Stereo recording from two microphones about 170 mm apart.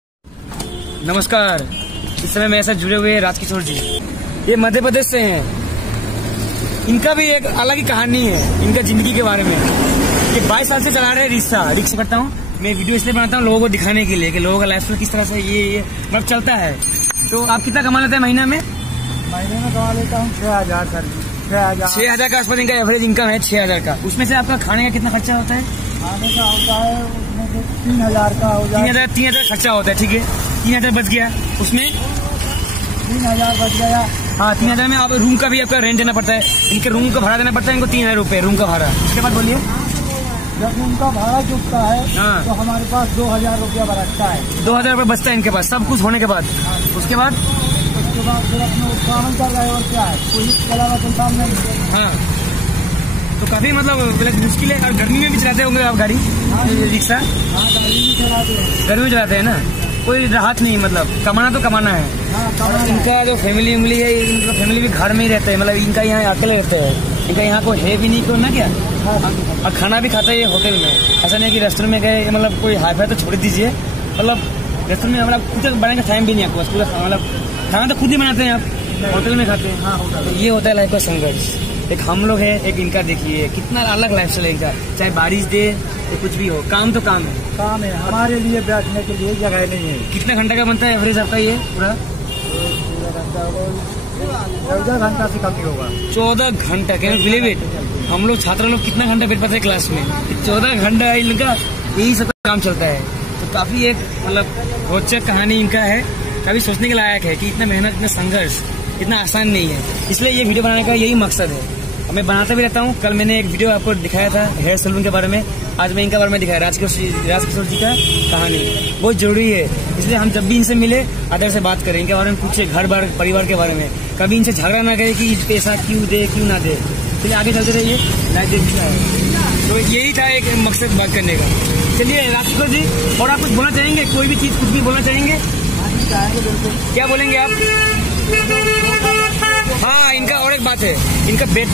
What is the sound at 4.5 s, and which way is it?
Speech, 25° left (ahead or behind).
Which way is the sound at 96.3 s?
40° left (ahead or behind).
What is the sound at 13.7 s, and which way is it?
Speech, 90° left.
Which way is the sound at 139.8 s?
60° left (ahead or behind).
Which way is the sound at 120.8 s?
45° left (ahead or behind).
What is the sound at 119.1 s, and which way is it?
Speech, 45° left (ahead or behind).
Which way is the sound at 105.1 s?
90° left.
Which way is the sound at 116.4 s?
50° left (ahead or behind).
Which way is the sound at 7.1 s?
30° left (ahead or behind).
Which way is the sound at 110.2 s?
45° left (ahead or behind).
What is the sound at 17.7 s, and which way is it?
Speech, centre (ahead or behind).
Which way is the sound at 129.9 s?
90° left.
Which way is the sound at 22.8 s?
20° left (ahead or behind).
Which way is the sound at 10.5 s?
25° left (ahead or behind).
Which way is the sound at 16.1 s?
40° left (ahead or behind).